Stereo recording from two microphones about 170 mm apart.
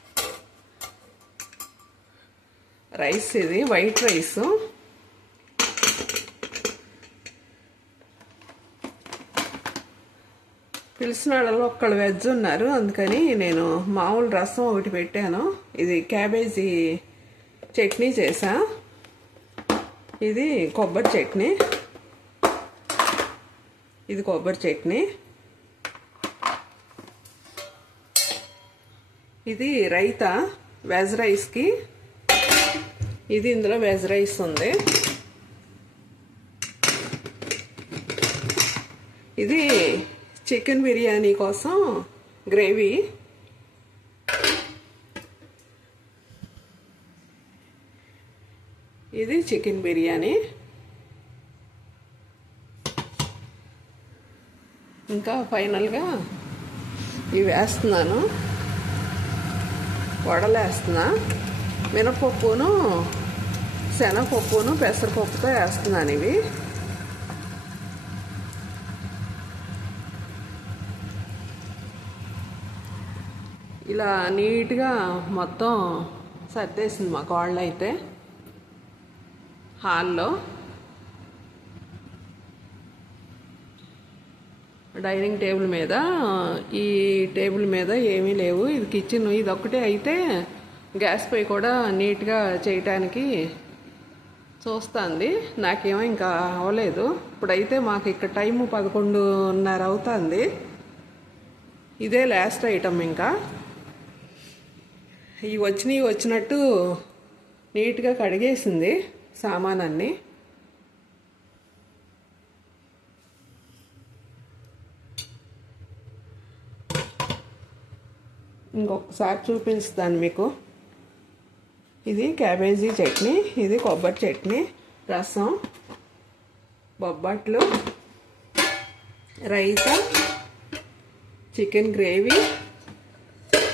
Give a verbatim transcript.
Rice ఇది white rice. పిలిచిన వాళ్ళలో ఒక్కళ్ళు వెజ్ ఉన్నారు, అందుకని నేను మామూలు రసం ఒకటి పెట్టాను. ఇది క్యాబేజీ చట్నీ చేసా. ఇది కొబ్బరి చట్నీ, ఇది కొబ్బరి చట్నీ. ఇది రైతా వెజ్ రైస్కి. ఇది ఇందులో వెజ్ రైస్ ఉంది. ఇది చికెన్ బిర్యానీ కోసం గ్రేవీ. ఇది చికెన్ బిర్యానీ. ఇంకా ఫైనల్గా ఇవి వేస్తున్నాను, వడలు వేస్తున్నా. మినపప్పును శనగపప్పును పెసరపప్పుతో వేస్తున్నాను ఇవి. ఇలా నీట్గా మొత్తం సర్దేసింది మా కోళ్ళు అయితే హాల్లో. డైనింగ్ టేబుల్ మీద, ఈ టేబుల్ మీద ఏమీ లేవు. ఇది కిచెన్, ఇది ఒక్కటే అయితే గ్యాస్ పై కూడా నీట్గా చేయటానికి చూస్తుంది. నాకేమో ఇంకా అవ్వలేదు. ఇప్పుడైతే మాకు ఇక్కడ టైము పదకొండున్నర అవుతుంది. ఇదే లాస్ట్ ఐటమ్. ఇంకా ఇవి వచ్చినవి వచ్చినట్టు నీట్గా కడిగేసింది సామానాన్ని. ఇంకొకసారి చూపిస్తాను మీకు. ఇది క్యాబేజీ చట్నీ, ఇది కొబ్బరి చట్నీ, రసం, బొబ్బట్లు, రైతా, చికెన్ గ్రేవీ,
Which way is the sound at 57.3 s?
20° right (ahead or behind).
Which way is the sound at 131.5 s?
5° right (ahead or behind).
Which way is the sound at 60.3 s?
15° right (ahead or behind).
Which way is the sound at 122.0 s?
5° right (ahead or behind).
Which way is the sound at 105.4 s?
10° right (ahead or behind).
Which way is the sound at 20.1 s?
5° right (ahead or behind).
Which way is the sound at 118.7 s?
10° left (ahead or behind).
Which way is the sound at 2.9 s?
5° right (ahead or behind).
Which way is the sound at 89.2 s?
Centre (ahead or behind).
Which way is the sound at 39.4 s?
5° right (ahead or behind).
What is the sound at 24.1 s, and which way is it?
Speech, 5° right (ahead or behind).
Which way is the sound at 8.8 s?
Centre (ahead or behind).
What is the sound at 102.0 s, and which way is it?
A woman's voice, centre (ahead or behind).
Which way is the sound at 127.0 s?
10° right (ahead or behind).